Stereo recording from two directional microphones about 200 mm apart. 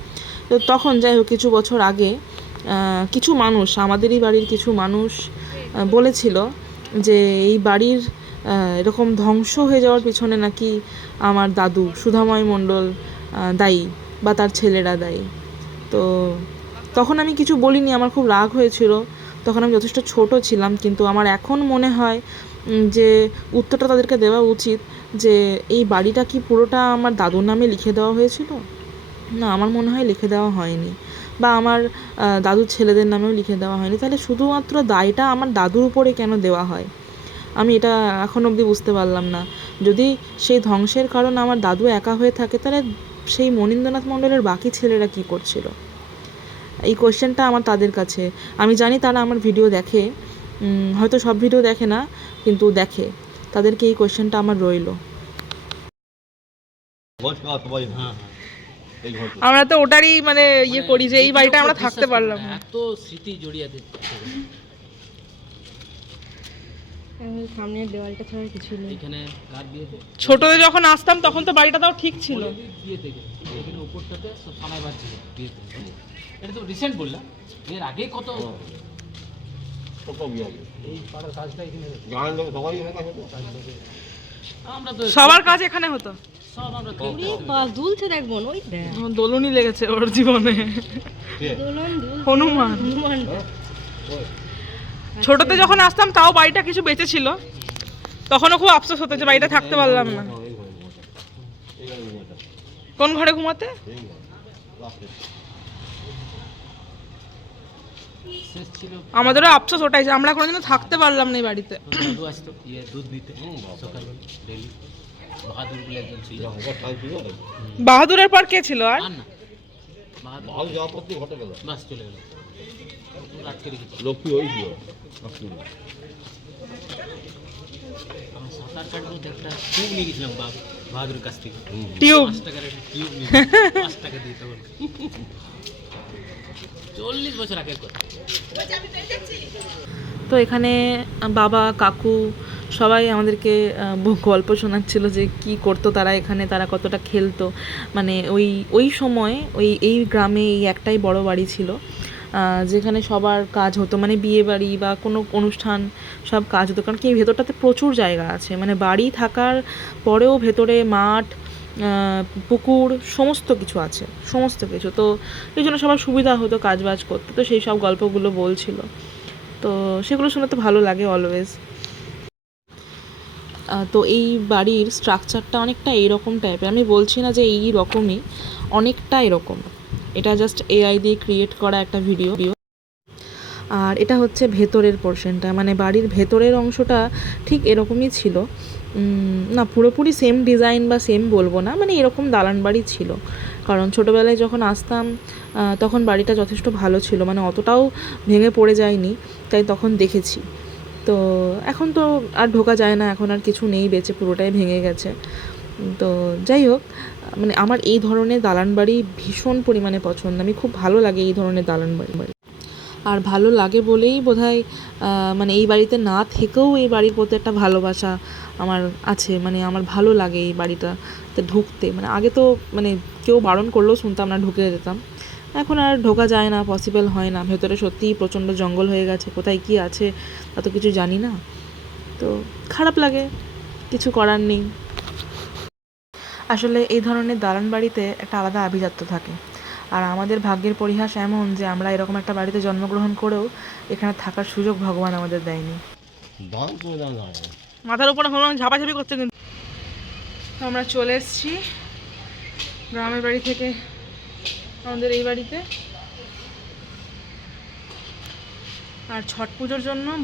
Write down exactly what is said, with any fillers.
তো তখন যাই হোক কিছু বছর আগে কিছু মানুষ, আমাদেরই বাড়ির কিছু মানুষ বলেছিল যে এই বাড়ির এরকম ধ্বংস হয়ে যাওয়ার পিছনে নাকি আমার দাদু সুধাময় মণ্ডল দায়ী বা তার ছেলেরা দায়ী। তো তখন আমি কিছু বলিনি, আমার খুব রাগ হয়েছিল, তখন আমি যথেষ্ট ছোট ছিলাম। কিন্তু আমার এখন মনে হয় যে উত্তরটা তাদেরকে দেওয়া উচিত যে এই বাড়িটা কি পুরোটা আমার দাদুর নামে লিখে দেওয়া হয়েছিল? না, আমার মনে হয় লিখে দেওয়া হয়নি, বা আমার দাদুর ছেলেদের নামেও লিখে দেওয়া হয়নি। তাহলে শুধুমাত্র দায়টা আমার দাদুর উপরে কেন দেওয়া হয়? আমি এটা এখন অবধি বুঝতে পারলাম না। যদি সেই ধ্বংসের কারণ আমার দাদু একা হয়ে থাকে, তাহলে সেই মনীন্দ্রনাথ মণ্ডলের বাকি ছেলেরা কি করছিল? এই কোয়েশ্চেনটা আমার তাদের কাছে। আমি জানি তারা আমার ভিডিও দেখে, হয়তো সব ভিডিও দেখে না, কিন্তু দেখে। তাদেরকে এই কোয়েশ্চেনটা আমার রইল। আমরা তো ওটারই মানে ইয়ে করি যে এই বাড়িটা আমরা থাকতে পারলাম না, এত স্মৃতি জড়িয়ে আছে। সামনের দেওয়ালটা ছাড়া কিছু নেই এখানে। কাঠ দিয়ে ছোটতে যখন আসতাম তখন তো বাড়িটা তাও ঠিক ছিল। দিয়ে থেকে এখানে উপরটাতে সব সামাই বাজছে দিয়ে। এটা তো রিসেন্ট বললাম, এর আগে কত কত বিয়ে এই পাড়ার কাজটা এখানে গান লোক সবাই এখানে কাজ হতো। আমরা তো সবার কাজ এখানে হতো, সব আমরা করি। পাল দুলছে দেখব ওই দেখ, দোলনি লেগেছে ওর জীবনে। দোলন দুল হনুমান হনুমান। ছোটতে যখন আসতাম তাও বাড়িটা কিছু বেঁচে ছিল, তখনও খুব আফসোস হতো যে বাড়িটা থাকতে পারলাম না। কোন ঘরে ঘুমাতে? আমাদেরও আফসোস ওটাই যে আমরা কোনোদিনও থাকতে পারলাম না এই বাড়িতে। বাহাদুরের পর কে ছিল? আর বাহাদুরের কাছ থেকে টিউব পাঁচ টাকা দিয়ে তখন চল্লিশ বছর আগের কথা। তো এখানে বাবা কাকু সবাই আমাদেরকে গল্প শোনাচ্ছিল যে কি করতো তারা এখানে, তারা কতটা খেলতো। মানে ওই ওই সময় ওই এই গ্রামে এই একটাই বড় বাড়ি ছিল যেখানে সবার কাজ হতো, মানে বিয়ে বাড়ি বা কোনো অনুষ্ঠান সব কাজ হতো। কারণ কি এই ভেতরটাতে প্রচুর জায়গা আছে, মানে বাড়ি থাকার পরেও ভেতরে মাঠ, পুকুর, সমস্ত কিছু আছে, সমস্ত কিছু। তো এই জন্য সবার সুবিধা হতো কাজ বাজ করতে। তো সেই সব গল্পগুলো বলছিল, তো সেগুলো শোনাতে ভালো লাগে অলওয়েজ। তো এই বাড়ির স্ট্রাকচারটা অনেকটা এইরকম টাইপের, আমি বলছি না যে এই রকমই, অনেকটা এরকম। এটা জাস্ট এআই দিয়ে ক্রিয়েট করা একটা ভিডিও। আর এটা হচ্ছে ভেতরের পোর্শনটা, মানে বাড়ির ভেতরের অংশটা ঠিক এরকমই ছিল না, পুরোপুরি সেম ডিজাইন বা সেম বলবো না, মানে এরকম দালান বাড়ি ছিল। কারণ ছোটোবেলায় যখন আসতাম তখন বাড়িটা যথেষ্ট ভালো ছিল, মানে অতটাও ভেঙে পড়ে যায়নি, তাই তখন দেখেছি। তো এখন তো আর ঢোকা যায় না, এখন আর কিছু নেই বেঁচে, পুরোটাই ভেঙে গেছে। তো যাই হোক, মানে আমার এই ধরনের দালান বাড়ি ভীষণ পরিমাণে পছন্দ, আমি খুব ভালো লাগে এই ধরনের দালান বাড়ি বাড়ি আর ভালো লাগে বলেই বোধহয় মানে এই বাড়িতে না থেকেও এই বাড়ির প্রতি একটা ভালোবাসা আমার আছে। মানে আমার ভালো লাগে এই বাড়িটাতে ঢুকতে। মানে আগে তো মানে কেউ বারণ করলেও শুনতাম না, ঢুকে যেতাম। এখন আর ঢোকা যায় না, পসিবল হয় না। ভেতরে সত্যিই প্রচণ্ড জঙ্গল হয়ে গেছে, কোথায় কী আছে তা তো কিছু জানি না। তো খারাপ লাগে, কিছু করার নেই। আসলে এই ধরনের দালান বাড়িতে একটা আলাদা আভিজাত্য থাকে। আর আমাদের ভাগ্যের পরিহাস এমন যে আমরা এরকম একটা বাড়িতে জন্মগ্রহণ করেও এখানে থাকার সুযোগ ভগবান আমাদের দেয়নি। মাথার উপরে হনুমান ঝাপাঝাপি করছে। কিন্তু আমরা চলে এসেছি গ্রামের বাড়ি থেকে আমাদের এই বাড়িতে। আর ছট পুজোর জন্য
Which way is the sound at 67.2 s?
35° right (ahead or behind).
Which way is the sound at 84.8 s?
5° right (ahead or behind).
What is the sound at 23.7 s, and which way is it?
A woman's voice, 15° right (ahead or behind).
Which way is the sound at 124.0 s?
5° right (ahead or behind).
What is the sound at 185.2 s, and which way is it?
Speech, 5° left (ahead or behind).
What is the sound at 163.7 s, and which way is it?
A woman's voice, 15° right (ahead or behind).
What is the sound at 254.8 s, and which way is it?
Speech, 20° left (ahead or behind).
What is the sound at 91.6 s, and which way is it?
Speech, 40° right (ahead or behind).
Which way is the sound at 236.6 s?
10° right (ahead or behind).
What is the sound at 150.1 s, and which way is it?
A woman's voice, 10° right (ahead or behind).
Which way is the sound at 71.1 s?
30° left (ahead or behind).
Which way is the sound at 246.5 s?
60° left (ahead or behind).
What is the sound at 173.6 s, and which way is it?
A woman's voice, 15° right (ahead or behind).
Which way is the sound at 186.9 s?
10° left (ahead or behind).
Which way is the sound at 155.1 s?
5° left (ahead or behind).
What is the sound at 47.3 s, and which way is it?
A woman's voice, 15° right (ahead or behind).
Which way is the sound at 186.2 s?
15° right (ahead or behind).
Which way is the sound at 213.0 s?
15° right (ahead or behind).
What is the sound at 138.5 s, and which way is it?
Speech, 45° right (ahead or behind).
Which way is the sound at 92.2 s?
15° left (ahead or behind).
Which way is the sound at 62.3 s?
Centre (ahead or behind).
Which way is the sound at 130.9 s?
10° left (ahead or behind).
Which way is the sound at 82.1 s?
10° right (ahead or behind).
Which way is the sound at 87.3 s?
25° right (ahead or behind).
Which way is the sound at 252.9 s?
10° left (ahead or behind).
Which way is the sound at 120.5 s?
35° right (ahead or behind).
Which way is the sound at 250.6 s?
5° left (ahead or behind).